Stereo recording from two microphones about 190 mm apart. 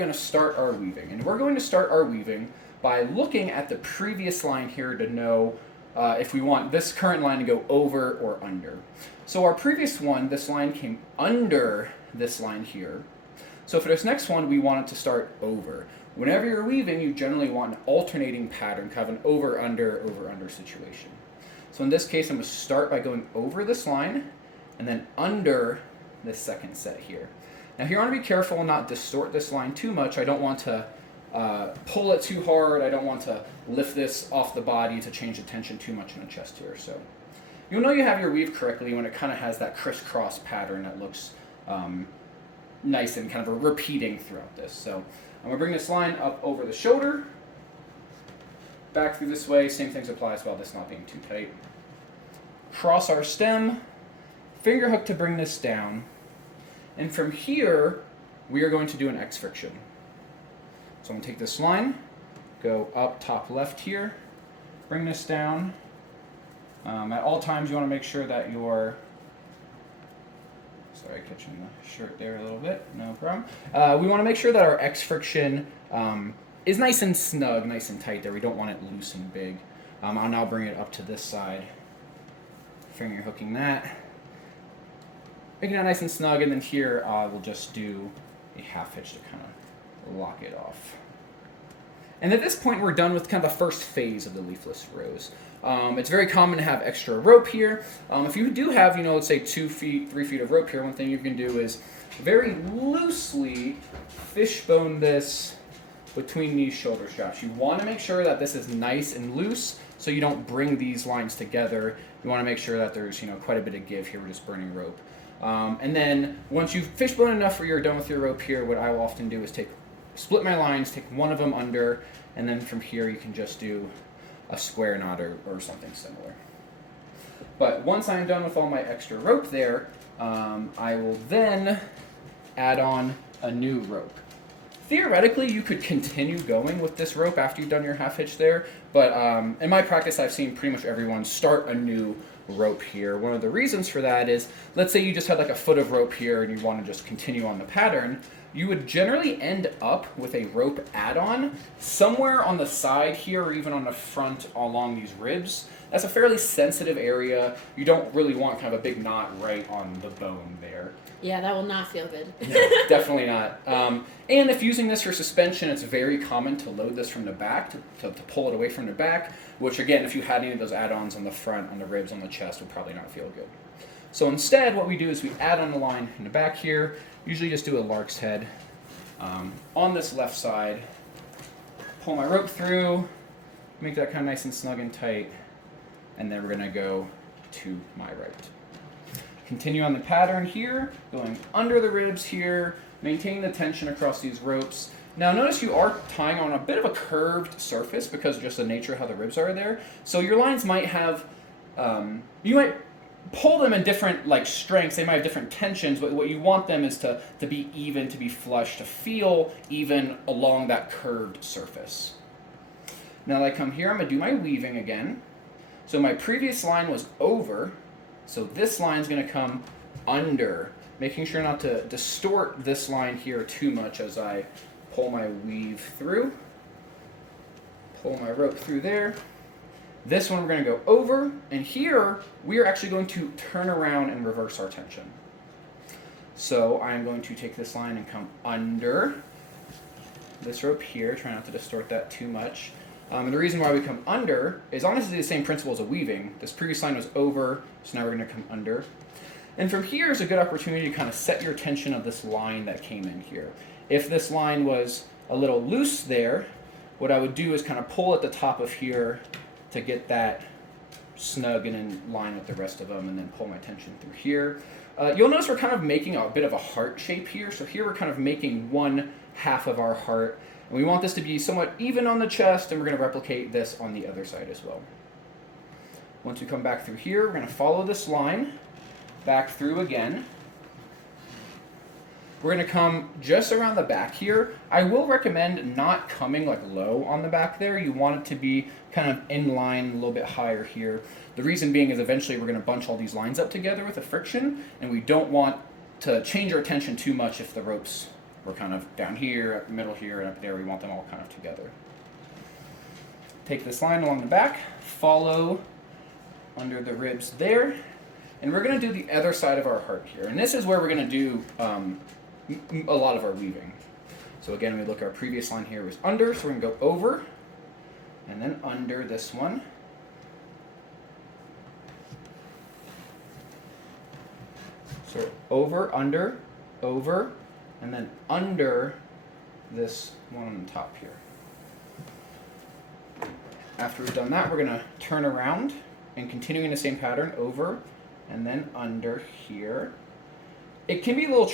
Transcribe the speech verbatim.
going to start our weaving. And we're going to start our weaving by looking at the previous line here to know uh, if we want this current line to go over or under. So our previous one, this line came under this line here. So for this next one, we want it to start over. Whenever you're weaving, you generally want an alternating pattern, kind of an over-under, over-under situation. So in this case, I'm going to start by going over this line and then under this second set here. Now here I want to be careful and not distort this line too much. I don't want to uh, pull it too hard. I don't want to lift this off the body to change the tension too much in the chest here. So you'll know you have your weave correctly when it kind of has that crisscross pattern that looks um, nice and kind of a repeating throughout this. So I'm going to bring this line up over the shoulder, back through this way. Same things apply as well, this not being too tight. Cross our stem, finger hook to bring this down. And from here, we are going to do an X friction. So I'm going to take this line, go up top left here, bring this down. Um, at all times, you want to make sure that your, sorry, catching the shirt there a little bit, no problem. Uh, we want to make sure that our X friction um, is nice and snug, nice and tight there. We don't want it loose and big. Um, I'll now bring it up to this side, finger hooking that. Making it nice and snug, and then here uh, we'll just do a half hitch to kind of lock it off. And at this point, we're done with kind of the first phase of the leafless rose. Um, it's very common to have extra rope here. Um, if you do have, you know, let's say two feet, three feet of rope here, one thing you can do is very loosely fishbone this between these shoulder straps. You want to make sure that this is nice and loose so you don't bring these lines together. You want to make sure that there's, you know, quite a bit of give here. We're just burning rope. Um, and then once you've fishbone enough where you're done with your rope here, what I will often do is take, split my lines, take one of them under, and then from here you can just do a square knot or, or something similar. But once I'm done with all my extra rope there, um, I will then add on a new rope. Theoretically, you could continue going with this rope after you've done your half hitch there, but um, in my practice, I've seen pretty much everyone start a new rope here. One of the reasons for that is, let's say you just had like a foot of rope here and you want to just continue on the pattern, you would generally end up with a rope add-on somewhere on the side here or even on the front along these ribs. That's a fairly sensitive area. You don't really want kind of a big knot right on the bone there. Yeah, that will not feel good. No, definitely not. Um, and if using this for suspension, it's very common to load this from the back, to, to, to pull it away from the back, which again, if you had any of those add-ons on the front, on the ribs, on the chest, would probably not feel good. So instead, what we do is we add on the line in the back here, usually just do a lark's head um, on this left side, pull my rope through, Make that kind of nice and snug and tight. And then we're going to go to my right. Continue on the pattern here, going under the ribs here, maintain the tension across these ropes. Now notice you are tying on a bit of a curved surface because of just the nature of how the ribs are there. So your lines might have, um, you might pull them in different like strengths, they might have different tensions, but what you want them is to, to be even, to be flush, to feel even along that curved surface. Now that I come here, I'm going to do my weaving again. So my previous line was over, so this line is going to come under, making sure not to distort this line here too much as I pull my weave through, pull my rope through there. This one we're going to go over, and here we are actually going to turn around and reverse our tension. So I'm going to take this line and come under this rope here, try not to distort that too much. Um, and the reason why we come under is honestly the same principle as a weaving. This previous line was over, so now we're going to come under. And from here is a good opportunity to kind of set your tension of this line that came in here. If this line was a little loose there, what I would do is kind of pull at the top of here to get that snug and in line with the rest of them, and then pull my tension through here. Uh, you'll notice we're kind of making a bit of a heart shape here. So here we're kind of making one half of our heart. And we want this to be somewhat even on the chest, and we're going to replicate this on the other side as well. Once we come back through here, we're going to follow this line back through again. We're going to come just around the back here. I will recommend not coming like low on the back there. You want it to be kind of in line, a little bit higher here. The reason being is eventually we're going to bunch all these lines up together with the friction, and we don't want to change our tension too much if the ropes were kind of down here, up the middle here, and up there. We want them all kind of together. Take this line along the back, follow under the ribs there, and we're going to do the other side of our heart here. And this is where we're going to do um, a lot of our weaving. So again, we look at our previous line here was under, so we're going to go over, and then under this one. So over, under, over, and then under this one on the top here. After we've done that, we're going to turn around and continuing the same pattern over and then under here. It can be a little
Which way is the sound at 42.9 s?
45° left (ahead or behind).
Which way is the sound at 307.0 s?
40° left (ahead or behind).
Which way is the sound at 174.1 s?
50° left (ahead or behind).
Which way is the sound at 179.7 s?
45° left (ahead or behind).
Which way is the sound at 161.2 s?
30° left (ahead or behind).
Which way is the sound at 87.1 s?
45° left (ahead or behind).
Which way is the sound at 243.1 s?
50° left (ahead or behind).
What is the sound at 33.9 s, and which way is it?
Speech, 50° left (ahead or behind).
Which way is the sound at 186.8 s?
50° left (ahead or behind).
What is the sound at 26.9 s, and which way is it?
Speech, 50° left (ahead or behind).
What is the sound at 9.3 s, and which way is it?
Speech, 45° left (ahead or behind).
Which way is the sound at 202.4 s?
50° left (ahead or behind).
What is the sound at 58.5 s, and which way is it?
Speech, 60° left (ahead or behind).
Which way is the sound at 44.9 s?
45° left (ahead or behind).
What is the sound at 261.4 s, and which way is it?
Speech, 40° left (ahead or behind).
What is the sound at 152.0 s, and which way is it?
Speech, 35° left (ahead or behind).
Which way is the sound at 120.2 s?
50° left (ahead or behind).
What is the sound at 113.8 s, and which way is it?
Speech, 50° left (ahead or behind).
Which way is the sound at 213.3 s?
45° left (ahead or behind).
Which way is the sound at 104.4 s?
50° left (ahead or behind).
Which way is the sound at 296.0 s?
45° left (ahead or behind).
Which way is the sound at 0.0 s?
50° left (ahead or behind).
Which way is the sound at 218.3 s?
45° left (ahead or behind).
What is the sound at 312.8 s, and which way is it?
Speech, 50° left (ahead or behind).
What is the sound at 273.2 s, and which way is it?
Speech, 45° left (ahead or behind).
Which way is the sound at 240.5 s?
45° left (ahead or behind).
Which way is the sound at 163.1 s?
50° left (ahead or behind).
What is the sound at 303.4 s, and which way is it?
Speech, 40° left (ahead or behind).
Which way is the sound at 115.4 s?
55° left (ahead or behind).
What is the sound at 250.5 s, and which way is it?
Speech, 45° left (ahead or behind).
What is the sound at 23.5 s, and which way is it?
Speech, 45° left (ahead or behind).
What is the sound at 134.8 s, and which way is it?
Speech, 40° left (ahead or behind).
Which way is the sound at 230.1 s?
45° left (ahead or behind).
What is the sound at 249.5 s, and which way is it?
Speech, 50° left (ahead or behind).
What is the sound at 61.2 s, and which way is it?
Speech, 55° left (ahead or behind).